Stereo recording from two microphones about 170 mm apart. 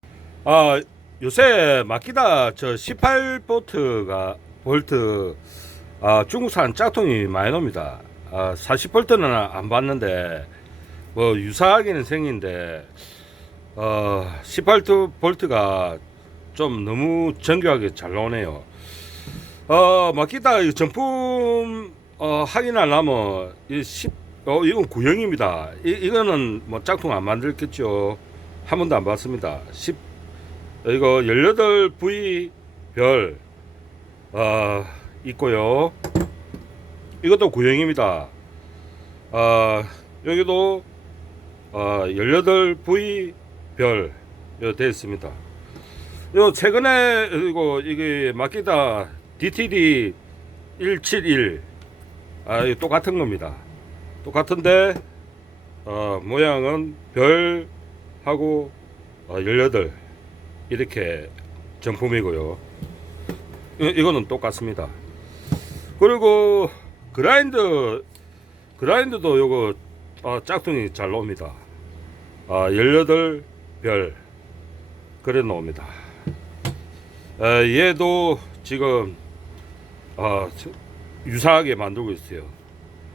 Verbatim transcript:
아, 요새 마키다 저 십팔 볼트가 볼트 아, 중국산 짝퉁이 많이 놉니다. 아, 사십 볼트는 안 봤는데 뭐 유사하게는 생긴데 어, 십팔 볼트가 좀 너무 정교하게 잘 나오네요. 어, 마키다 정품 어, 확인 안 하면 이 십, 어, 이건 구형입니다. 이, 이거는 뭐 짝퉁 안 만들겠죠. 한 번도 안 봤습니다. 십 이거 십팔 부위별 어, 있고요. 이것도 구형입니다. 어, 여기도 어, 십팔 부위별 되어 있습니다. 요 최근에 이거 이게 마키다 디티디 백칠십일 아, 이거 똑같은 겁니다. 똑같은데 어, 모양은 별하고 어, 십팔 이렇게 정품이고요. 이, 이거는 똑같습니다. 그리고 그라인드 그라인드도 요거 어, 짝퉁이 잘 나옵니다. 아, 십팔 별 그래 나옵니다. 아, 얘도 지금 어, 유사하게 만들고 있어요.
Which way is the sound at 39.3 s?
Centre (ahead or behind).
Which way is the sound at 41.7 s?
5° right (ahead or behind).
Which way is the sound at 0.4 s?
10° right (ahead or behind).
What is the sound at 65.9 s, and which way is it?
Speech, 10° right (ahead or behind).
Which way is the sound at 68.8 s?
10° right (ahead or behind).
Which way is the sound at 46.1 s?
15° left (ahead or behind).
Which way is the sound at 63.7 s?
5° left (ahead or behind).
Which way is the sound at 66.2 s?
5° left (ahead or behind).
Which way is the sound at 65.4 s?
20° right (ahead or behind).